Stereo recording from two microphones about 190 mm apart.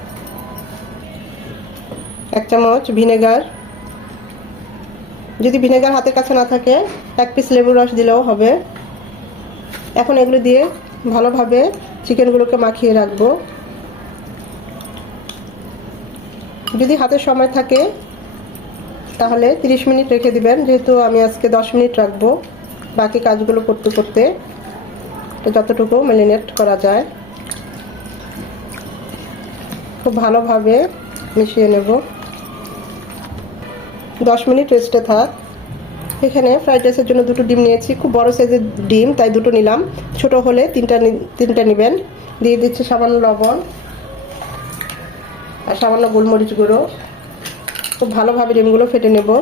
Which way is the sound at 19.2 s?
50° left (ahead or behind).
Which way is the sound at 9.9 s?
40° left (ahead or behind).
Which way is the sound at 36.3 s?
45° left (ahead or behind).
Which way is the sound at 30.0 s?
50° left (ahead or behind).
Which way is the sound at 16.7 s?
50° left (ahead or behind).